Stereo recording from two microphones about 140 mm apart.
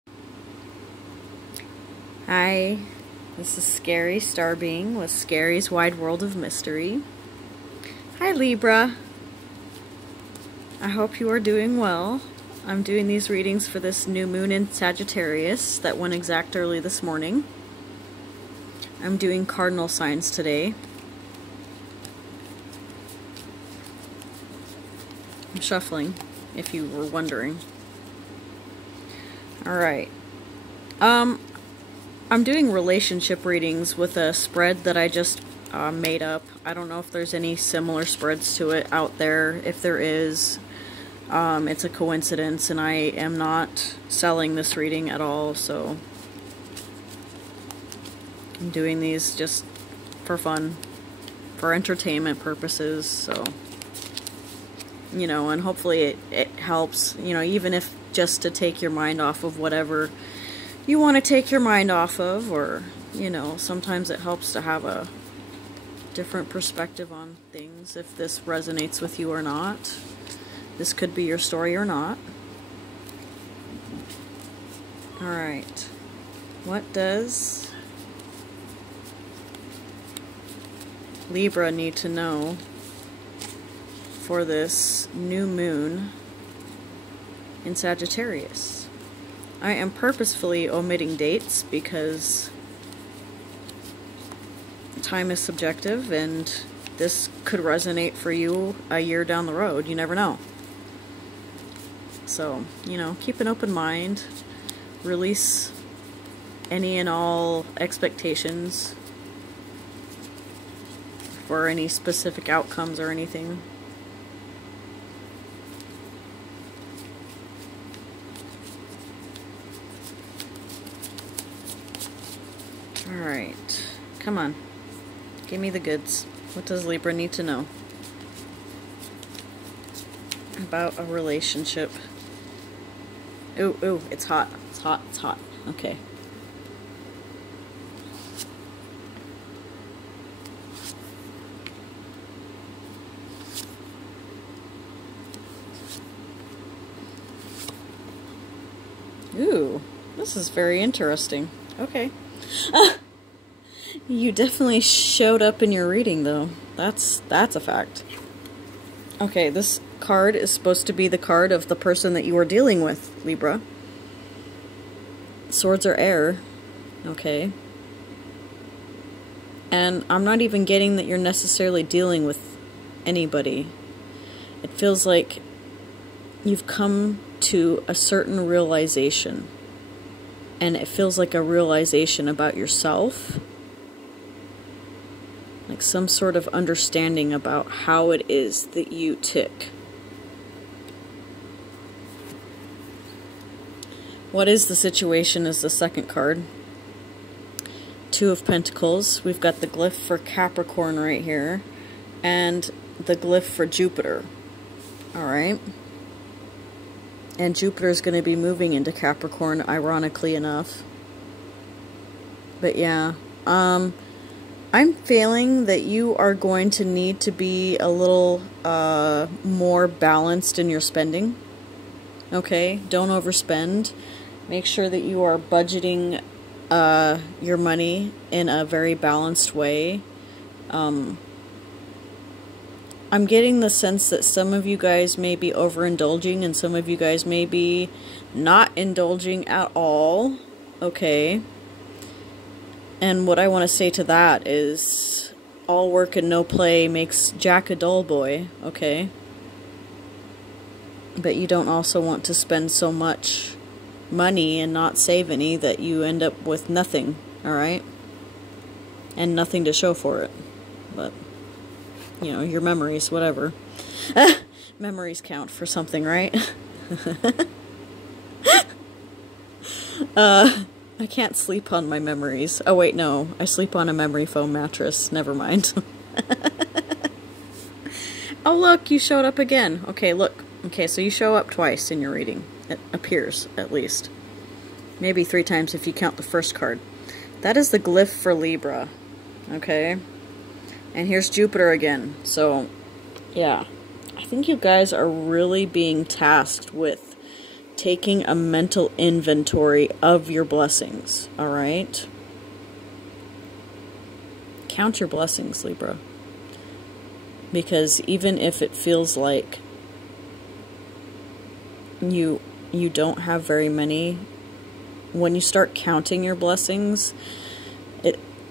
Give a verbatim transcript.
Hi, this is Scary Starbeing with Scary's Wide World of Mystery. Hi Libra. I hope you are doing well. I'm doing these readings for this new moon in Sagittarius that went exact early this morning. I'm doing cardinal signs today. I'm shuffling, if you were wondering. Alright. Um... I'm doing relationship readings with a spread that I just uh, made up. I don't know if there's any similar spreads to it out there. If there is, um, it's a coincidence, and I am not selling this reading at all, so I'm doing these just for fun, for entertainment purposes, so, you know, and hopefully it, it helps, you know, even if just to take your mind off of whatever you want to take your mind off of, or, you know, sometimes it helps to have a different perspective on things, if this resonates with you or not. This could be your story or not. Alright. What does Libra need to know for this new moon in Sagittarius? I am purposefully omitting dates because time is subjective, and this could resonate for you a year down the road. You never know. So, you know, keep an open mind. Release any and all expectations for any specific outcomes or anything. Alright, come on, give me the goods. What does Libra need to know about a relationship? Ooh, ooh, it's hot, it's hot, it's hot. Okay. Ooh, this is very interesting. Okay. You definitely showed up in your reading, though. That's that's a fact. Okay, this card is supposed to be the card of the person that you are dealing with, Libra. Swords are air. Okay. And I'm not even getting that you're necessarily dealing with anybody. It feels like you've come to a certain realization, and it feels like a realization about yourself, like some sort of understanding about how it is that you tick. What is the situation is the second card. Two of Pentacles. We've got the glyph for Capricorn right here, and the glyph for Jupiter. Alright. And Jupiter is going to be moving into Capricorn, ironically enough. But yeah, um, I'm feeling that you are going to need to be a little uh, more balanced in your spending. Okay, don't overspend. Make sure that you are budgeting uh, your money in a very balanced way. Um, I'm getting the sense that some of you guys may be overindulging and some of you guys may be not indulging at all. Okay. And what I want to say to that is all work and no play makes Jack a dull boy. Okay. But you don't also want to spend so much money and not save any that you end up with nothing. Alright? And nothing to show for it. But you know, your memories, whatever. Memories count for something, right? uh, I can't sleep on my memories. Oh, wait, no. I sleep on a memory foam mattress. Never mind. Oh, look, you showed up again. Okay, look. Okay, so you show up twice in your reading. It appears, at least. Maybe three times if you count the first card. That is the glyph for Libra. Okay? And here's Jupiter again. So, yeah. I think you guys are really being tasked with taking a mental inventory of your blessings. Alright? Count your blessings, Libra. Because even if it feels like you, you don't have very many, when you start counting your blessings, it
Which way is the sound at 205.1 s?
30° left (ahead or behind).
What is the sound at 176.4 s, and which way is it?
Speech, 40° left (ahead or behind).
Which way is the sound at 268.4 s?
40° left (ahead or behind).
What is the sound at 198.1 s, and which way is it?
Speech, 35° left (ahead or behind).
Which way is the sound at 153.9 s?
35° left (ahead or behind).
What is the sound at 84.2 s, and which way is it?
Speech, 15° left (ahead or behind).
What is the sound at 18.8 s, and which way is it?
Speech, 20° left (ahead or behind).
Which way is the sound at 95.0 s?
15° left (ahead or behind).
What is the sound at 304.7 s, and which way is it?
Speech, 40° left (ahead or behind).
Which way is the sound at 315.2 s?
40° left (ahead or behind).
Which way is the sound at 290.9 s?
20° left (ahead or behind).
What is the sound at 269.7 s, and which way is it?
Speech, 45° left (ahead or behind).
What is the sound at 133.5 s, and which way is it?
Speech, 5° left (ahead or behind).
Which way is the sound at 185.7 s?
35° left (ahead or behind).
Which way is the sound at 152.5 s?
40° left (ahead or behind).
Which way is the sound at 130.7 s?
5° left (ahead or behind).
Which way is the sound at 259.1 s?
40° left (ahead or behind).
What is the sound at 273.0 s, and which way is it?
Speech, 40° left (ahead or behind).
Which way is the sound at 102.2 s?
20° left (ahead or behind).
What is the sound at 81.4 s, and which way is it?
Speech, 10° left (ahead or behind).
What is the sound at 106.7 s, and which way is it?
Speech, 15° left (ahead or behind).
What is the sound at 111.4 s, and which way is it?
Speech, 15° left (ahead or behind).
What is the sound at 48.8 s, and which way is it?
Speech, 10° left (ahead or behind).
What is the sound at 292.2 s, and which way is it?
Speech, 40° left (ahead or behind).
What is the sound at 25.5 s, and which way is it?
Speech, 5° left (ahead or behind).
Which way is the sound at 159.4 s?
30° left (ahead or behind).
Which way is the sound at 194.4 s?
45° left (ahead or behind).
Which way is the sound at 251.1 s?
30° left (ahead or behind).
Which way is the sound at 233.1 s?
35° left (ahead or behind).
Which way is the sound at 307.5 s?
40° left (ahead or behind).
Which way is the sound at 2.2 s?
15° left (ahead or behind).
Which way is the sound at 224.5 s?
35° right (ahead or behind).